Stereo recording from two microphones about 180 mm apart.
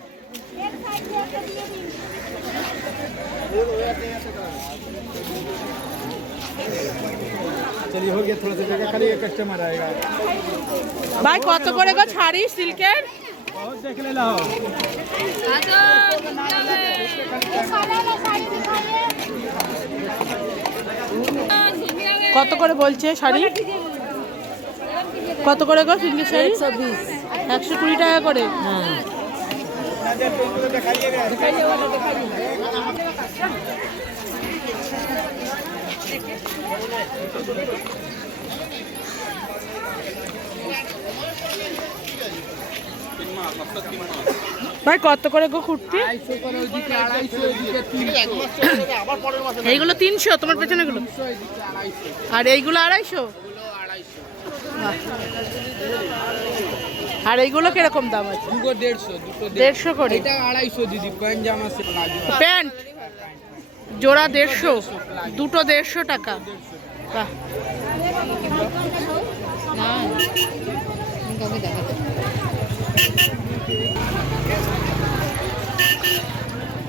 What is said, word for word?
चलिए हो गया थोड़ा सा जगह खाली एक कस्टमर आएगा भाई কত করে গো ছাড়ি সিল্কের बहुत देख ले लाओ কত করে বলছে শাড়ি কত করে গো সিল্কের শাড়ি একশো বিশ একশো কুড়ি টাকা করে হ্যাঁ दिखाइए वाला दिखाइए ভাই কত করে গো কুর্তি আড়াইশো করে ওইদিকে আড়াইশো এদিকে তিনশো আবার পরের মাসে এইগুলো তিনশো তোমার পেছনে গুলো তিনশো এদিকে আড়াইশো আর এইগুলো আড়াইশো এগুলো আড়াইশো আর এইগুলো কি রকম দাম আছে দুটো দেড়শো দুটো দেড়শো করে এটা আড়াইশো দিদি প্যান্ট জামা সে প্যান্ট জোড়া দেড়শো দুটো দেড়শো টাকা বাহ না কবে দেখাতে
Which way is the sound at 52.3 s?
Centre (ahead or behind).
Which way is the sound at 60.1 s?
55° left (ahead or behind).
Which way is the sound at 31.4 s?
30° right (ahead or behind).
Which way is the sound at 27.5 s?
5° right (ahead or behind).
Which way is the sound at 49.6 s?
5° right (ahead or behind).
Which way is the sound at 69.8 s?
45° left (ahead or behind).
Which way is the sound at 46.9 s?
35° left (ahead or behind).